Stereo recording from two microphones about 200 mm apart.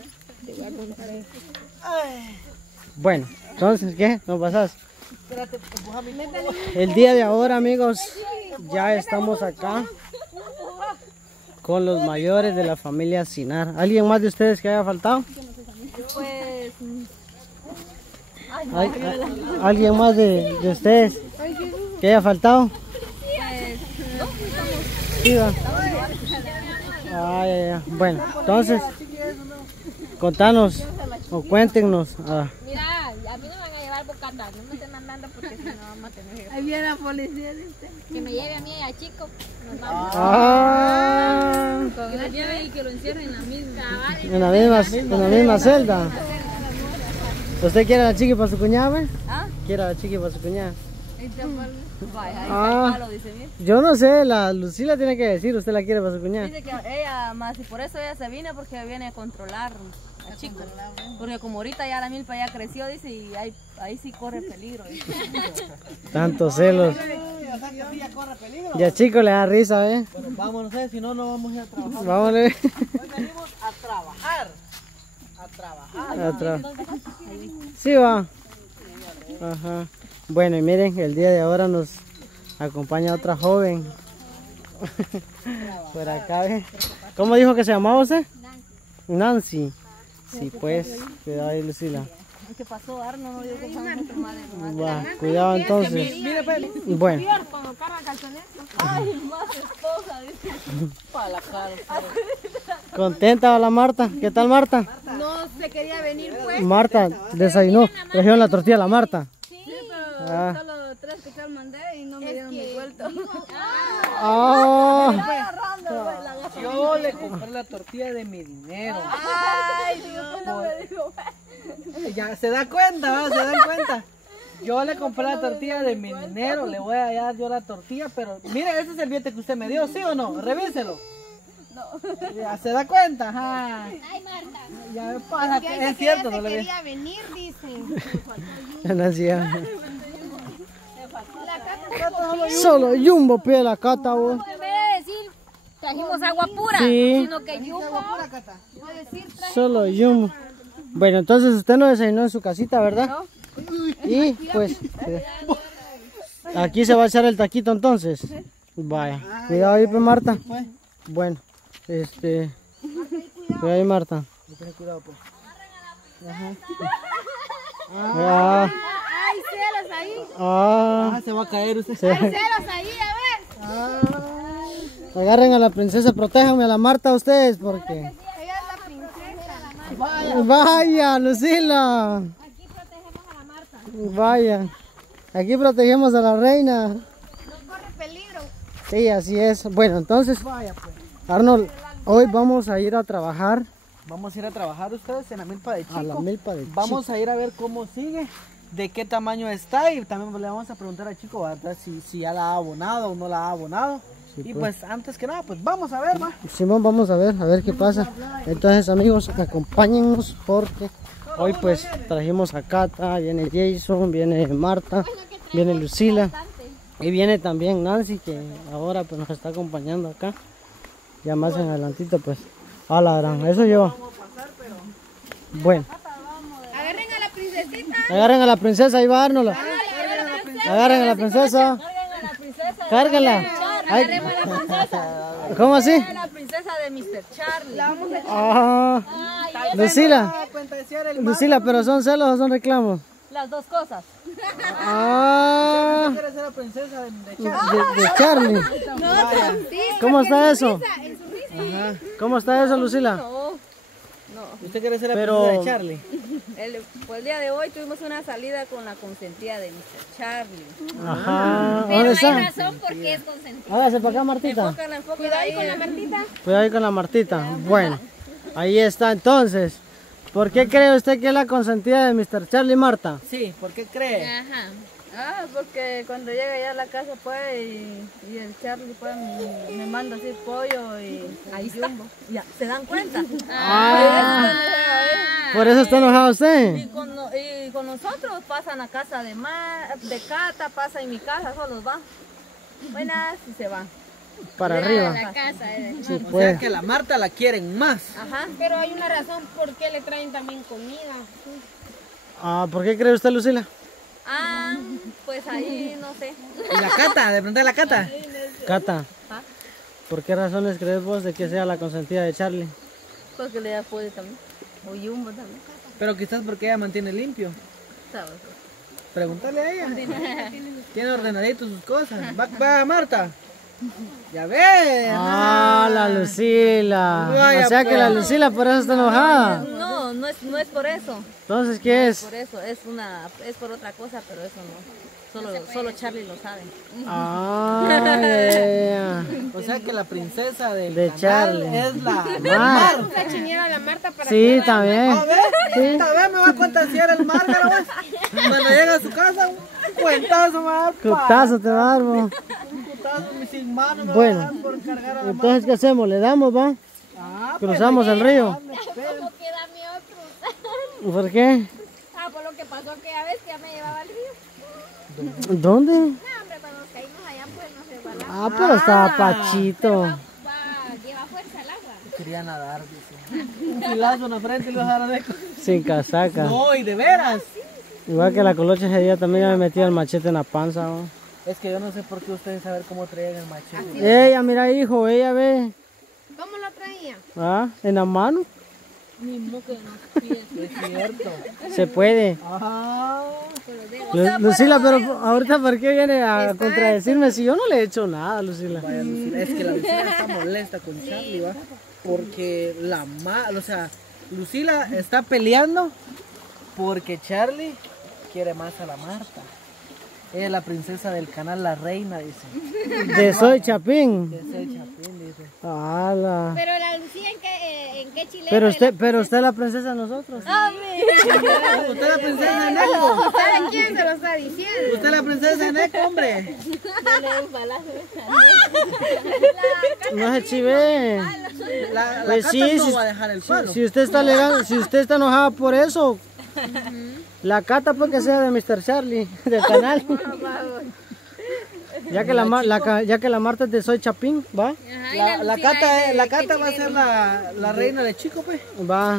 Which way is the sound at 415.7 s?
15° left (ahead or behind).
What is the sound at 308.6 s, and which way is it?
Speech, centre (ahead or behind).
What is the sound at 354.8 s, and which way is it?
Speech, 45° right (ahead or behind).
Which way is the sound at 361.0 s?
5° left (ahead or behind).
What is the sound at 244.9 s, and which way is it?
Speech, 5° left (ahead or behind).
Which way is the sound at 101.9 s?
10° right (ahead or behind).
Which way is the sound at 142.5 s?
Centre (ahead or behind).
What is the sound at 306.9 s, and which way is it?
Speech, 60° right (ahead or behind).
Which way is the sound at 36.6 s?
50° right (ahead or behind).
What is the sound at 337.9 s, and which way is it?
Speech, 40° right (ahead or behind).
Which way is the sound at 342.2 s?
Centre (ahead or behind).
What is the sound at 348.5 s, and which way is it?
Speech, 65° right (ahead or behind).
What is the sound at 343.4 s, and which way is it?
Speech, 35° left (ahead or behind).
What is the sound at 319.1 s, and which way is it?
Speech, 65° right (ahead or behind).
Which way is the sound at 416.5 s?
35° left (ahead or behind).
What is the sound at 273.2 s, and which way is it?
Speech, 40° right (ahead or behind).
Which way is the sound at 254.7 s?
35° right (ahead or behind).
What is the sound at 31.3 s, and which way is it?
Speech, 15° left (ahead or behind).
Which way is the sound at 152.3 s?
15° left (ahead or behind).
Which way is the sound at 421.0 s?
40° left (ahead or behind).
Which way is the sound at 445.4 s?
25° right (ahead or behind).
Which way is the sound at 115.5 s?
10° right (ahead or behind).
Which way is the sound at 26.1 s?
50° left (ahead or behind).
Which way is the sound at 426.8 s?
20° left (ahead or behind).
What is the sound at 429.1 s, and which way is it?
Speech, centre (ahead or behind).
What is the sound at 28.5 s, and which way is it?
Speech, 10° left (ahead or behind).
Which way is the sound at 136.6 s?
35° left (ahead or behind).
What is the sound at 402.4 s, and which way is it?
Speech, 45° right (ahead or behind).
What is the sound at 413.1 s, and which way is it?
Speech, 5° right (ahead or behind).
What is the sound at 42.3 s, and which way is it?
Speech, 50° right (ahead or behind).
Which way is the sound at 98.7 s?
20° right (ahead or behind).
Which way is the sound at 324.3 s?
55° right (ahead or behind).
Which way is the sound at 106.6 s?
15° left (ahead or behind).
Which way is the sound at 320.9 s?
65° right (ahead or behind).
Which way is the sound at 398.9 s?
50° right (ahead or behind).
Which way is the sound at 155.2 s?
40° left (ahead or behind).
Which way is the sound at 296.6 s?
60° right (ahead or behind).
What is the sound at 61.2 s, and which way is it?
Speech, 5° right (ahead or behind).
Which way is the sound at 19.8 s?
20° right (ahead or behind).